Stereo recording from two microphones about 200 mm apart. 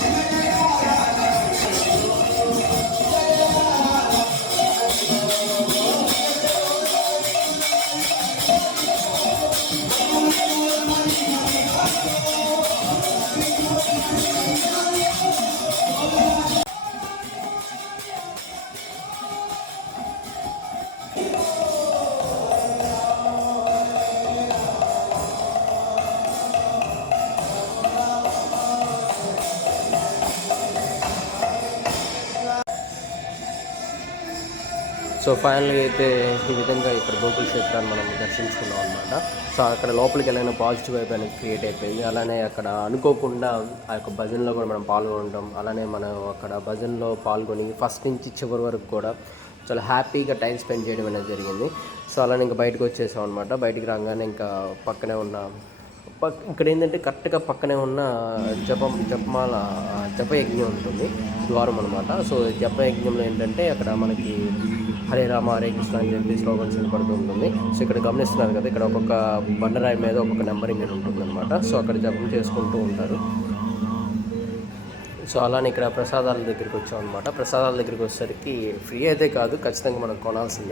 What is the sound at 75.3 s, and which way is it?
Speech, 10° left (ahead or behind).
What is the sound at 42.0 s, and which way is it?
A man's voice, 10° left (ahead or behind).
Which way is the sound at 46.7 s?
10° left (ahead or behind).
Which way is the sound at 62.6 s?
10° left (ahead or behind).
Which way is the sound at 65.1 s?
10° left (ahead or behind).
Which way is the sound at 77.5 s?
10° left (ahead or behind).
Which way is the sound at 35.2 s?
10° left (ahead or behind).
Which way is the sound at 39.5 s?
15° left (ahead or behind).